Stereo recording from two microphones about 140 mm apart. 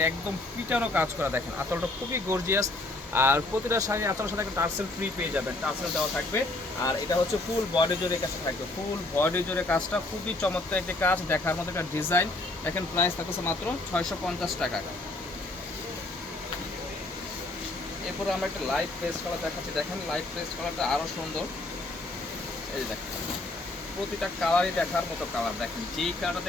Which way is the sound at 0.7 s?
15° right (ahead or behind).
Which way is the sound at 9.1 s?
15° left (ahead or behind).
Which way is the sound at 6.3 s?
15° left (ahead or behind).